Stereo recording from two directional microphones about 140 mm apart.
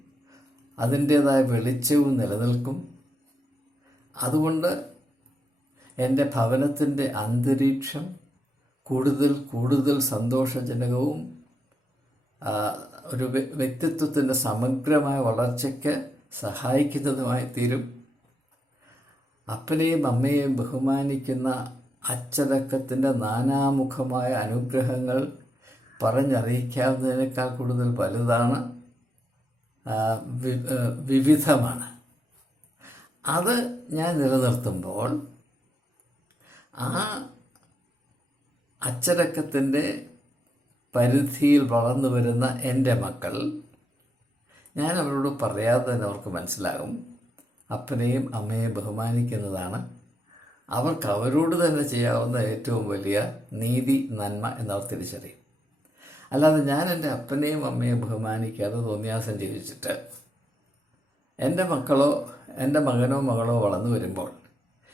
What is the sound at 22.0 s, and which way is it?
Speech, 15° right (ahead or behind).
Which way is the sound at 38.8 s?
15° right (ahead or behind).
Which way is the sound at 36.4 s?
15° right (ahead or behind).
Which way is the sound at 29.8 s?
15° right (ahead or behind).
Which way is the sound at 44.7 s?
15° right (ahead or behind).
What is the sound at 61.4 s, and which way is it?
Speech, 15° right (ahead or behind).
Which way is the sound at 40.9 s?
15° right (ahead or behind).